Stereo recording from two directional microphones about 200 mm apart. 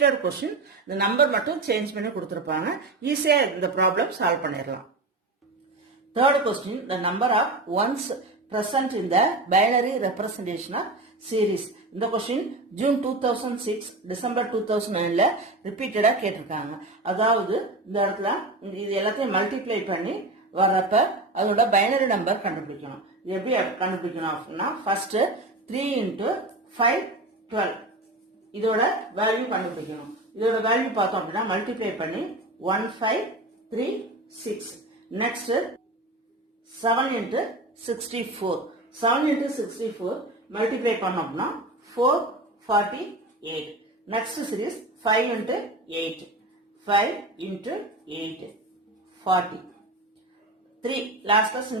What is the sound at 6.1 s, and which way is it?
Speech, 25° right (ahead or behind).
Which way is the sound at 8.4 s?
25° right (ahead or behind).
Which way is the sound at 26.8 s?
25° right (ahead or behind).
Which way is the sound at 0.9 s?
55° right (ahead or behind).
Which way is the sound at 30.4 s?
25° right (ahead or behind).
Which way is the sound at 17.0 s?
30° right (ahead or behind).